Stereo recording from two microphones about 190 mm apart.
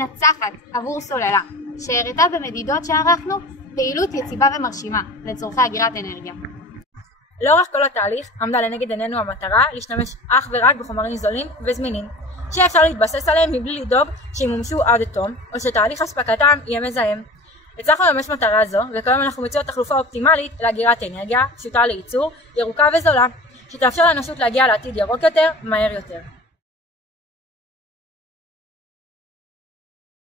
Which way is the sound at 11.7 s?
35° left (ahead or behind).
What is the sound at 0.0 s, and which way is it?
A woman's voice, 15° left (ahead or behind).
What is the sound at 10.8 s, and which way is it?
A woman's voice, 15° left (ahead or behind).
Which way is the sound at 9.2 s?
15° left (ahead or behind).